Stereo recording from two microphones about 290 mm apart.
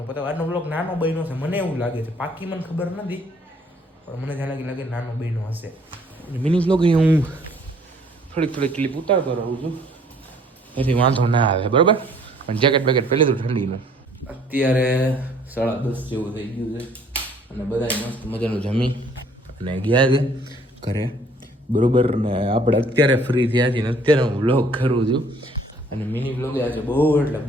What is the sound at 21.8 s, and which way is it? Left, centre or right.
Speech, centre.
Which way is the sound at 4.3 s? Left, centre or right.
Centre.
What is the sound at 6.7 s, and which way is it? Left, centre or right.
Speech, centre.